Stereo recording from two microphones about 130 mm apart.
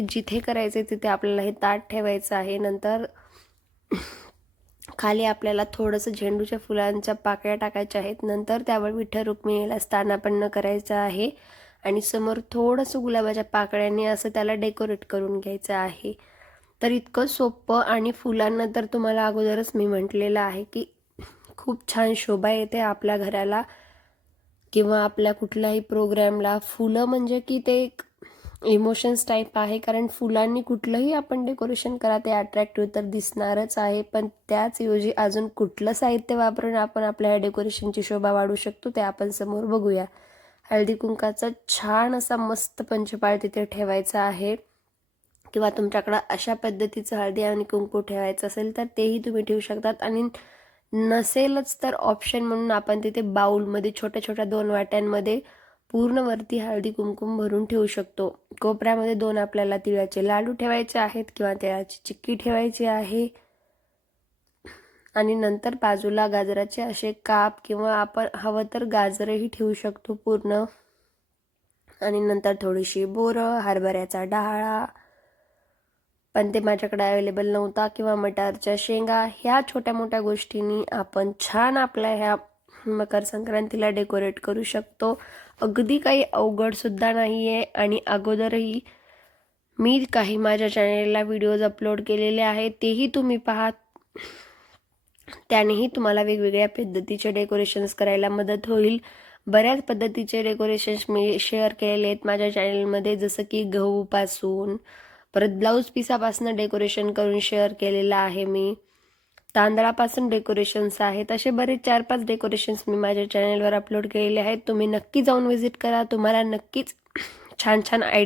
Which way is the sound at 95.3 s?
10° left (ahead or behind).